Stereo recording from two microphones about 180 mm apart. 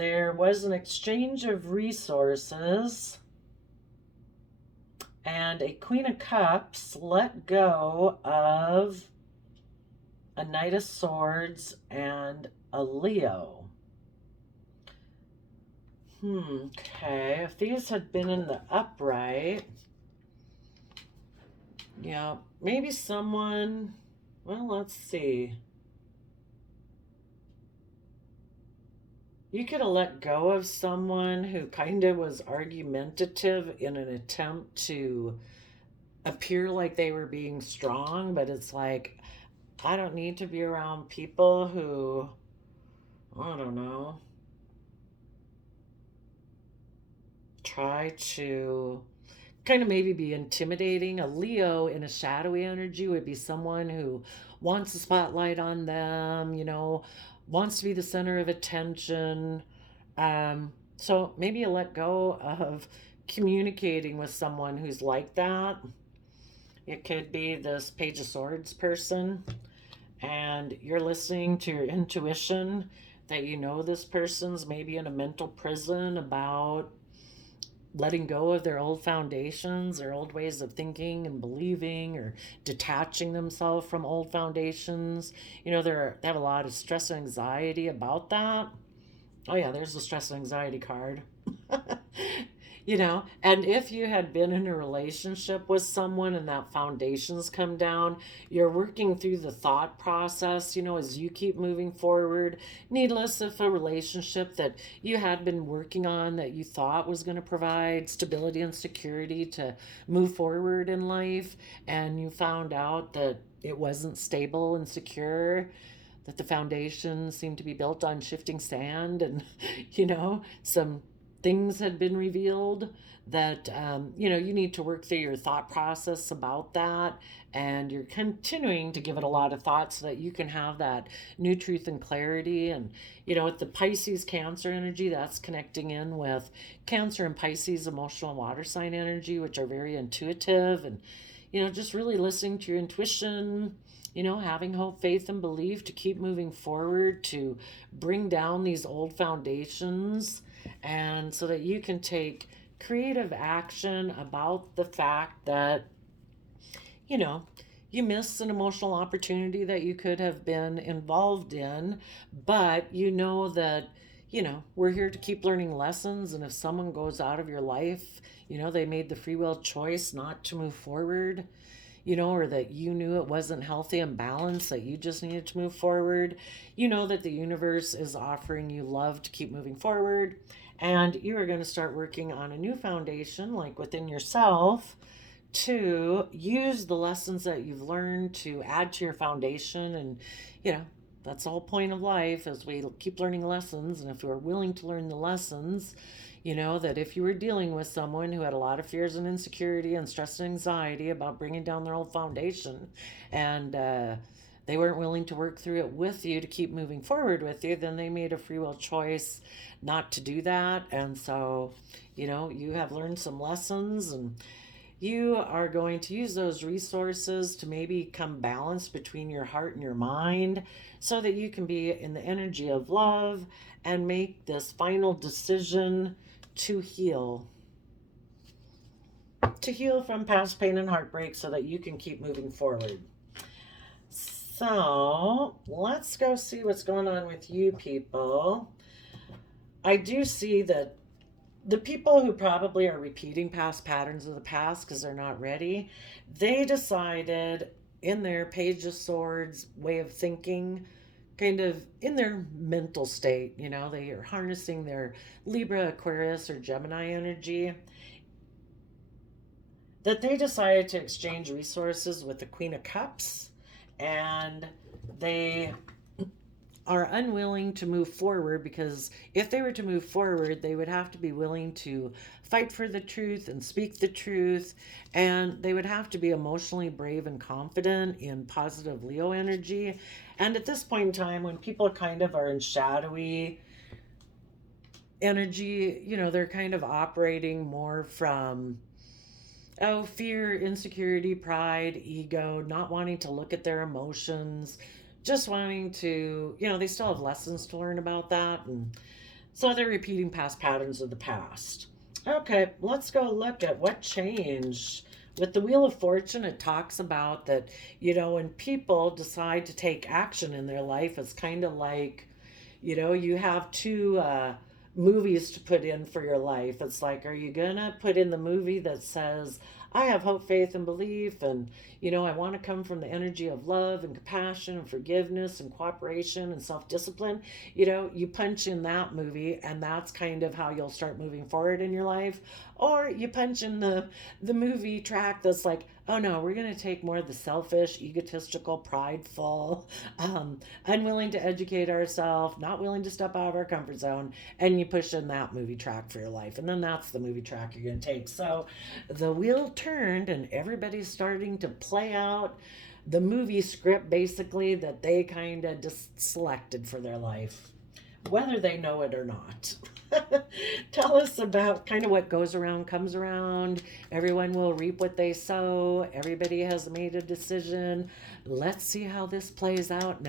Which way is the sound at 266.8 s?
60° right (ahead or behind).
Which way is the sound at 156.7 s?
40° right (ahead or behind).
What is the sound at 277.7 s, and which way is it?
Speech, 50° right (ahead or behind).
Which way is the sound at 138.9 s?
45° right (ahead or behind).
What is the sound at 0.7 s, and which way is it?
Speech, 40° right (ahead or behind).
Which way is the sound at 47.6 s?
45° right (ahead or behind).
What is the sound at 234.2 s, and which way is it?
Speech, 40° right (ahead or behind).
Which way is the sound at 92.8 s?
50° right (ahead or behind).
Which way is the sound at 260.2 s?
45° right (ahead or behind).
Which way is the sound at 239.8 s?
50° right (ahead or behind).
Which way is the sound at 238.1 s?
50° right (ahead or behind).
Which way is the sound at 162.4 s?
45° right (ahead or behind).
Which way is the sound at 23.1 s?
45° right (ahead or behind).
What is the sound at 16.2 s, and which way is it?
Speech, 45° right (ahead or behind).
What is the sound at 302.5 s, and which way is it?
Speech, 50° right (ahead or behind).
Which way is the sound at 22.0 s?
50° right (ahead or behind).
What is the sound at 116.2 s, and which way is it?
Speech, 50° right (ahead or behind).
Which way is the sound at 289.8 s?
55° right (ahead or behind).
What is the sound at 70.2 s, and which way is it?
Speech, 40° right (ahead or behind).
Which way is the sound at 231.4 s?
40° right (ahead or behind).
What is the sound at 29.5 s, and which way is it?
Speech, 45° right (ahead or behind).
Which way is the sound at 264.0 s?
40° right (ahead or behind).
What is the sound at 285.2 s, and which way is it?
Speech, 55° right (ahead or behind).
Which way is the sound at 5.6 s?
35° right (ahead or behind).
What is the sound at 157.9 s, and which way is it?
Speech, 50° right (ahead or behind).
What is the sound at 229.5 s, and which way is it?
Speech, 50° right (ahead or behind).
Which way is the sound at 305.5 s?
45° right (ahead or behind).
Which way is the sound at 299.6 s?
45° right (ahead or behind).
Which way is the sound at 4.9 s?
35° right (ahead or behind).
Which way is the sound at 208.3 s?
45° right (ahead or behind).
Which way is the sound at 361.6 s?
50° right (ahead or behind).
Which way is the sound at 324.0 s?
50° right (ahead or behind).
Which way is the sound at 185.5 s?
45° right (ahead or behind).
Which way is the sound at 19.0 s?
50° right (ahead or behind).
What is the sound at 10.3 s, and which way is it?
Speech, 35° right (ahead or behind).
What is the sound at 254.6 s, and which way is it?
Speech, 50° right (ahead or behind).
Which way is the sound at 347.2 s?
50° right (ahead or behind).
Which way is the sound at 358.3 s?
50° right (ahead or behind).